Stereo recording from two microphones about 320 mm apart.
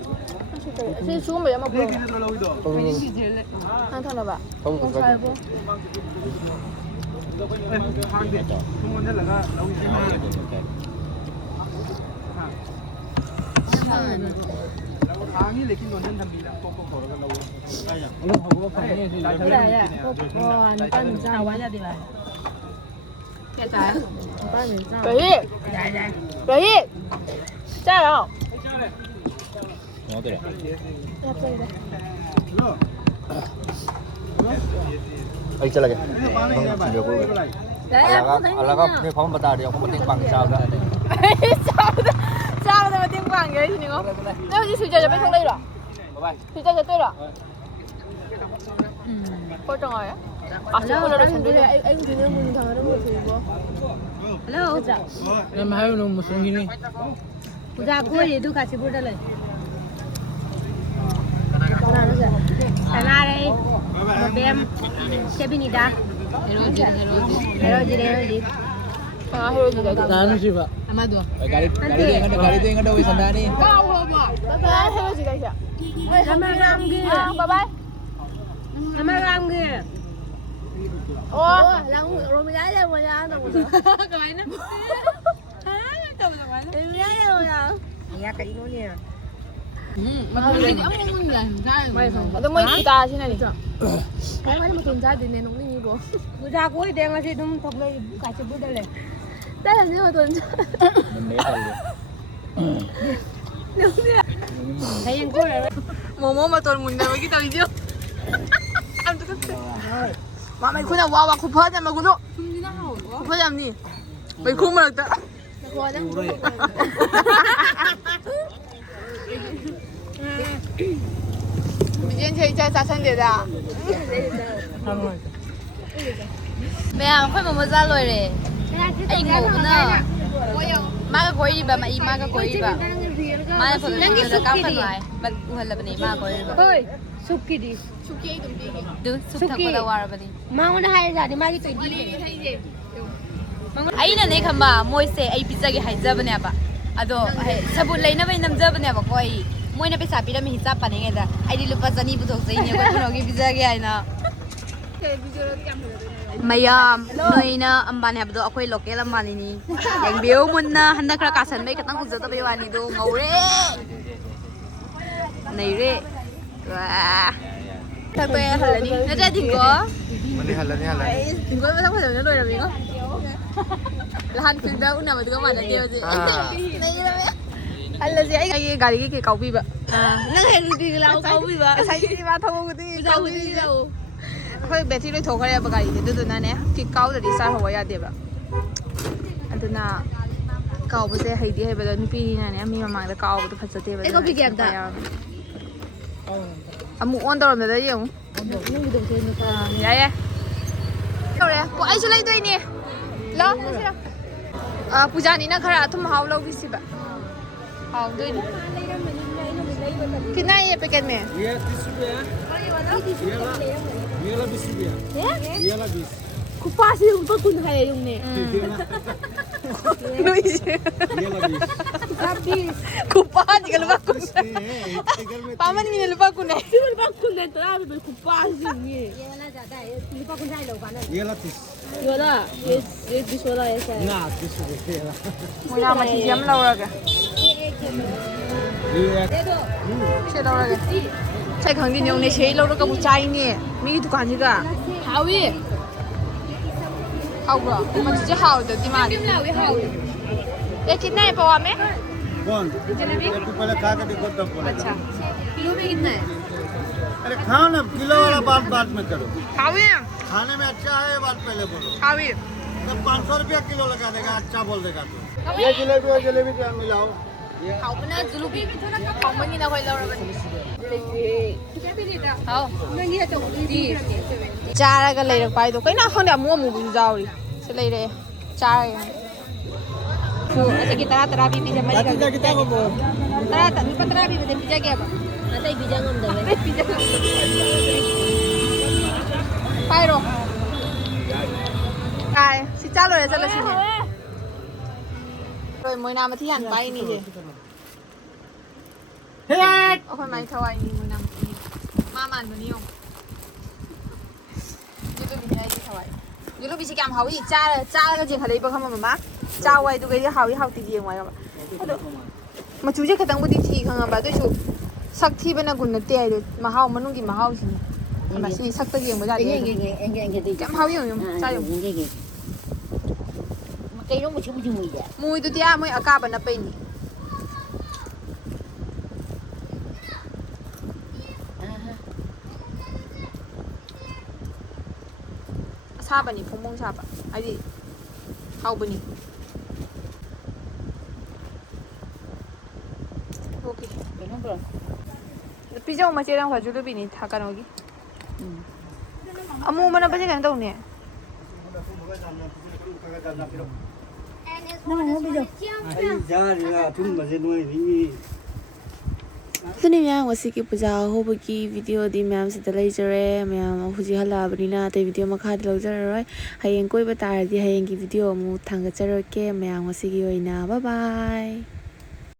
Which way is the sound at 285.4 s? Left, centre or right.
Centre.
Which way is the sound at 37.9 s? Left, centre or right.
Right.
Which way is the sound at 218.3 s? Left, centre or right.
Centre.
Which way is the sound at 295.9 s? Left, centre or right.
Centre.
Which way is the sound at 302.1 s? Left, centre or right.
Centre.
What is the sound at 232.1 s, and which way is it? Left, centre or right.
Speech, centre.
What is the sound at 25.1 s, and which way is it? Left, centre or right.
Speech, centre.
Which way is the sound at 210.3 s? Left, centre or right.
Centre.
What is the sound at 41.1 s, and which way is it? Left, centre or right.
Speech, centre.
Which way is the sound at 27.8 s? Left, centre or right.
Centre.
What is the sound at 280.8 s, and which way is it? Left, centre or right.
Speech, centre.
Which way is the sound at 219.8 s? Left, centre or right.
Centre.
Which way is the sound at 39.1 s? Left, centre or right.
Centre.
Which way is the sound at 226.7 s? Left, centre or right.
Centre.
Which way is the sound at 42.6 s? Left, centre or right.
Centre.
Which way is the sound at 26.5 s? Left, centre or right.
Centre.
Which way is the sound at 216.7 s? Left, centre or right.
Centre.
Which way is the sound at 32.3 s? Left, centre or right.
Right.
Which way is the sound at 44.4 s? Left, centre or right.
Centre.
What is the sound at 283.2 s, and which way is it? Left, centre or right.
Speech, centre.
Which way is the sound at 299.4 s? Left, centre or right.
Centre.